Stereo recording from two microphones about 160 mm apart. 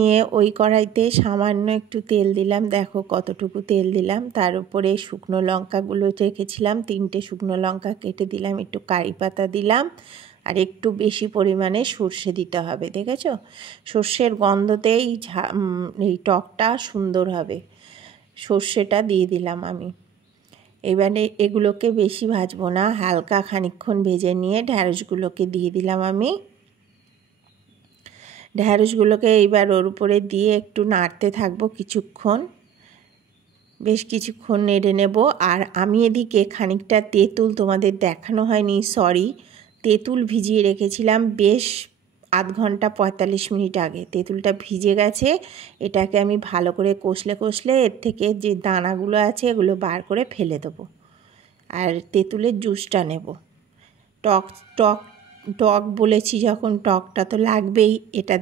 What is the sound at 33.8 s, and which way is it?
Speech, 40° right (ahead or behind).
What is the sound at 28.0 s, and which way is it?
Speech, 45° right (ahead or behind).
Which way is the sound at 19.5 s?
35° right (ahead or behind).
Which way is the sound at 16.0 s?
35° right (ahead or behind).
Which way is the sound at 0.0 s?
40° right (ahead or behind).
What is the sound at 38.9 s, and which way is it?
A woman's voice, 40° right (ahead or behind).